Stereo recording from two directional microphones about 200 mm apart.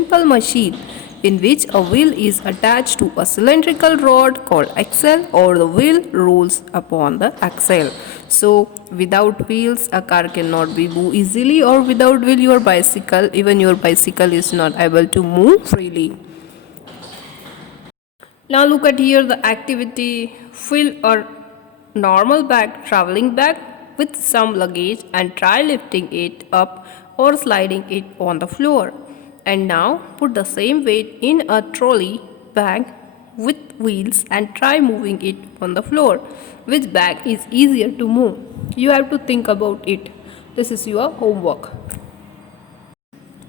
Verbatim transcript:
simple machine in which a wheel is attached to a cylindrical rod called axle, or the wheel rolls upon the axle. So without wheels a car cannot be move easily, or without wheel your bicycle, even your bicycle is not able to move freely. Now look at here the activity: fill a normal bag, traveling bag, with some luggage and try lifting it up or sliding it on the floor. And now put the same weight in a trolley bag with wheels and try moving it on the floor. Which bag is easier to move? You have to think about it. This is your homework.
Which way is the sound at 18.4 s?
35° left (ahead or behind).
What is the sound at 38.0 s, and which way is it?
A woman's voice, 25° left (ahead or behind).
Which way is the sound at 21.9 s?
45° left (ahead or behind).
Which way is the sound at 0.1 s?
50° left (ahead or behind).